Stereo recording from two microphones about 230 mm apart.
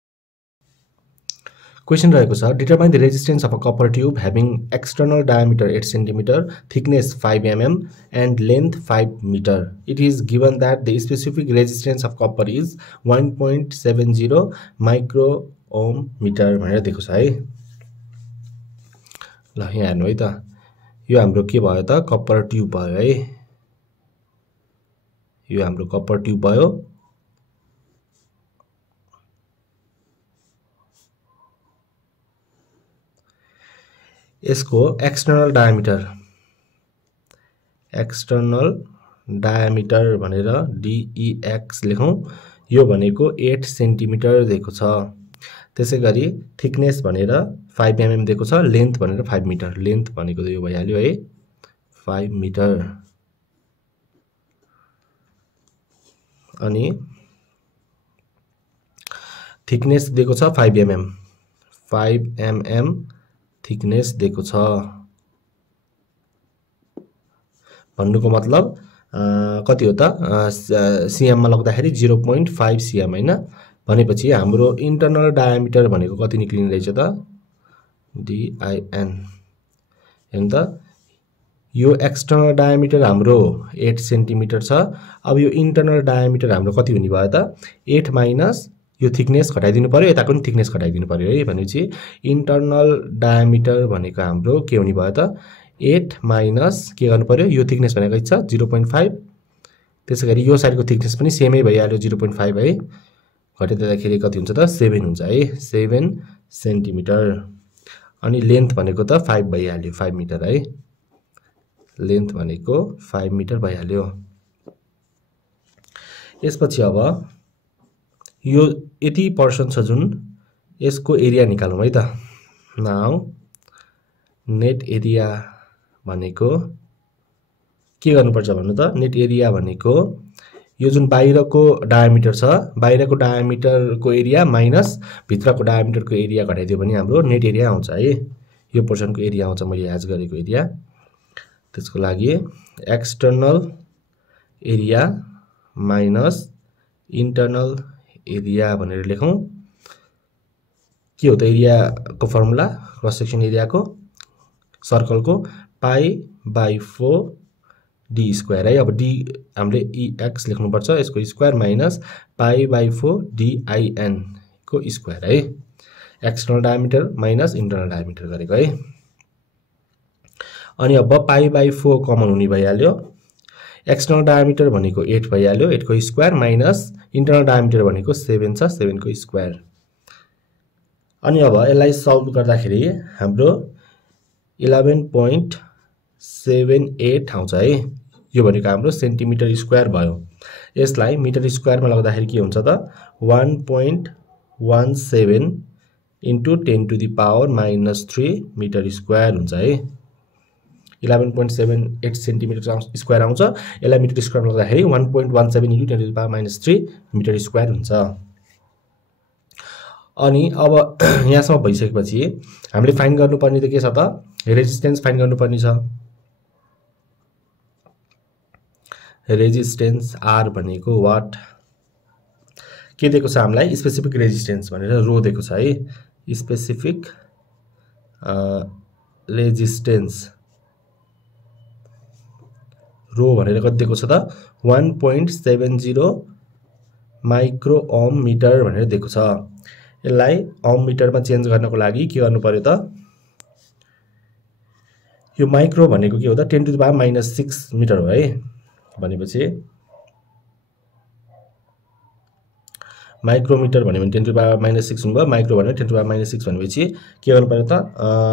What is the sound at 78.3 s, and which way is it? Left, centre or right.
Speech, left.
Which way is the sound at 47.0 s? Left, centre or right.
Left.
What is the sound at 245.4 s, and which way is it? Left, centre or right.
Speech, left.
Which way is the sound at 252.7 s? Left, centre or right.
Left.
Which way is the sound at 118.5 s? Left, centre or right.
Left.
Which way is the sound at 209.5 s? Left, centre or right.
Left.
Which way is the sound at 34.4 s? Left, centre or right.
Left.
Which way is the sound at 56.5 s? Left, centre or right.
Left.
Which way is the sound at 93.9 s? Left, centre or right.
Left.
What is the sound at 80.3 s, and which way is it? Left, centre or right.
Speech, left.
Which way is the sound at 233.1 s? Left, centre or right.
Left.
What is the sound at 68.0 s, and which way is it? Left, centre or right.
Speech, left.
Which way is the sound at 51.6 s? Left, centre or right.
Left.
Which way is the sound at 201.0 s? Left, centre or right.
Left.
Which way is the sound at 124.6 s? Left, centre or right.
Left.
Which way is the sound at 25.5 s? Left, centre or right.
Left.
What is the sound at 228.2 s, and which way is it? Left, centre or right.
Speech, left.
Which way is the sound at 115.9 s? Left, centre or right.
Left.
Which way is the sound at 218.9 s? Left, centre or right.
Left.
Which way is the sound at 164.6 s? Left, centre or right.
Left.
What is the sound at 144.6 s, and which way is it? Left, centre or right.
Speech, left.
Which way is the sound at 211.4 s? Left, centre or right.
Left.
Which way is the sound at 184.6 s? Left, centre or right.
Left.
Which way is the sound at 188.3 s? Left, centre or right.
Left.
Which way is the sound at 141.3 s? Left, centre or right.
Left.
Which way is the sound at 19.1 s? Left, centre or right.
Left.